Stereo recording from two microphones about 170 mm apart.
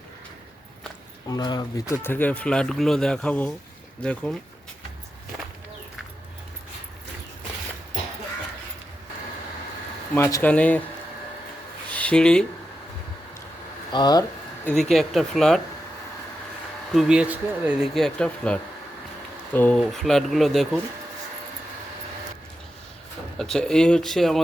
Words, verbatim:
আমরা ভিতর থেকে ফ্ল্যাটগুলো দেখাবো। দেখুন মাঝখানে সিঁড়ি, আর এদিকে একটা ফ্ল্যাট টু বিএইচকে, আর এদিকে একটা ফ্ল্যাট। তো ফ্ল্যাটগুলো দেখুন। আচ্ছা, এই হচ্ছে আমার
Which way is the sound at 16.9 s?
5° right (ahead or behind).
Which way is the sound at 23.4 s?
5° left (ahead or behind).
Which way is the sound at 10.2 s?
15° left (ahead or behind).